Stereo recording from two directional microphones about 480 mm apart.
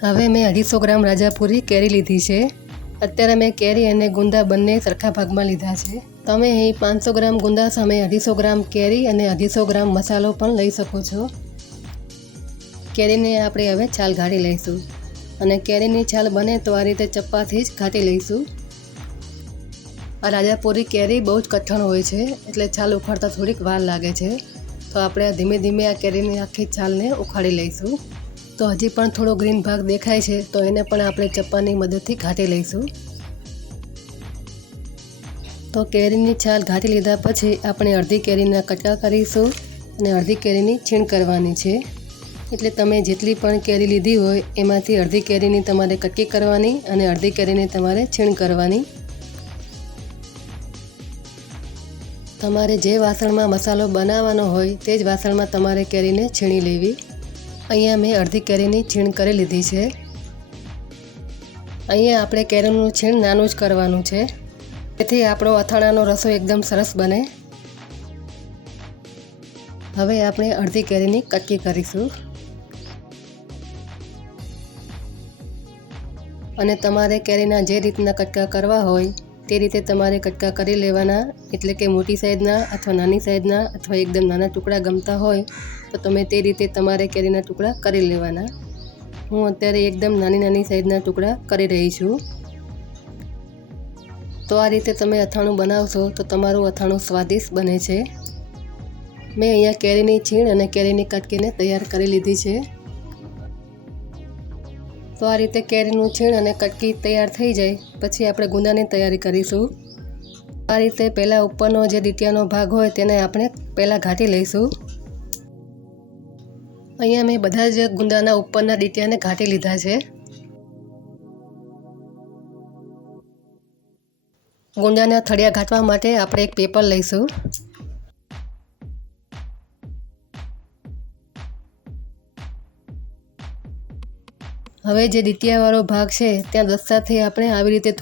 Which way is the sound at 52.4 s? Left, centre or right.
Centre.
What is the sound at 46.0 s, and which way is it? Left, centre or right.
Speech, centre.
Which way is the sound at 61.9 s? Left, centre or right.
Centre.